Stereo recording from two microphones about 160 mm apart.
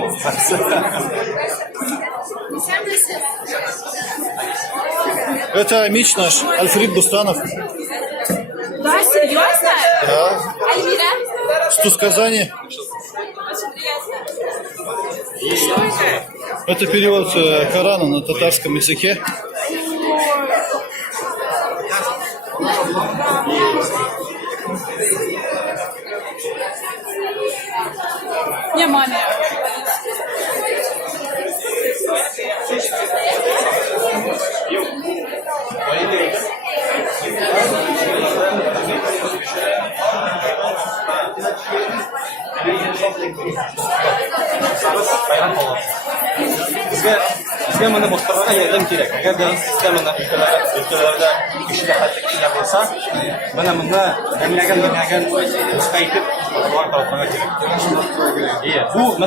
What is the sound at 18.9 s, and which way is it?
Speech, 35° right (ahead or behind).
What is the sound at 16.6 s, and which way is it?
A man's voice, 40° right (ahead or behind).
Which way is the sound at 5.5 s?
30° right (ahead or behind).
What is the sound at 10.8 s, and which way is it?
Speech, 20° right (ahead or behind).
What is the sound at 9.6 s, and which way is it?
Music, 25° right (ahead or behind).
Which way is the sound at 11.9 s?
30° right (ahead or behind).